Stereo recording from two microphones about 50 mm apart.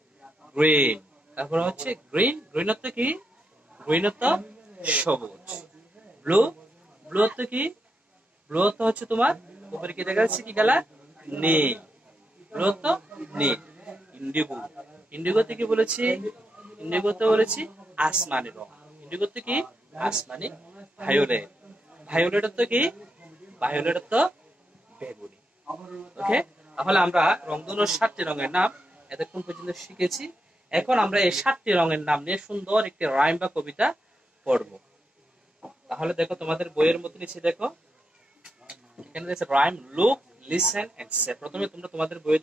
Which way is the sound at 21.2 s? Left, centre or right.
Right.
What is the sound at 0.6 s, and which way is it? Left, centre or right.
A man's voice, right.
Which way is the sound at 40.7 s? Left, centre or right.
Right.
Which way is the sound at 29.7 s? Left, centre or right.
Centre.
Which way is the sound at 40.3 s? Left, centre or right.
Right.